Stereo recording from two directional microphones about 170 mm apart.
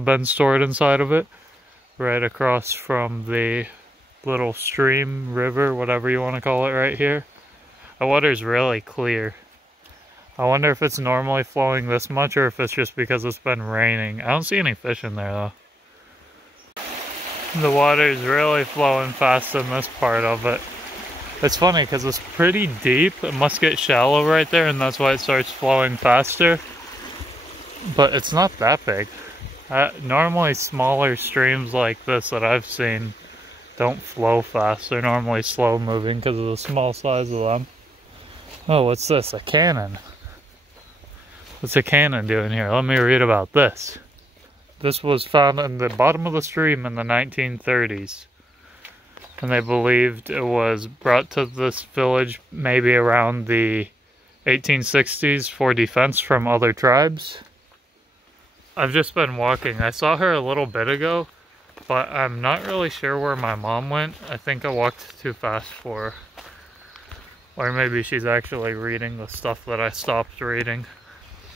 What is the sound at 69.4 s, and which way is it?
Speech, centre (ahead or behind).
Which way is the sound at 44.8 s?
35° right (ahead or behind).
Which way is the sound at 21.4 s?
20° right (ahead or behind).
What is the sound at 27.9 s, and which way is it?
Speech, 25° right (ahead or behind).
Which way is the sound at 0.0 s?
10° right (ahead or behind).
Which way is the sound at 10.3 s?
15° right (ahead or behind).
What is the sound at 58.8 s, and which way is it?
Speech, 5° right (ahead or behind).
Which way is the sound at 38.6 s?
35° right (ahead or behind).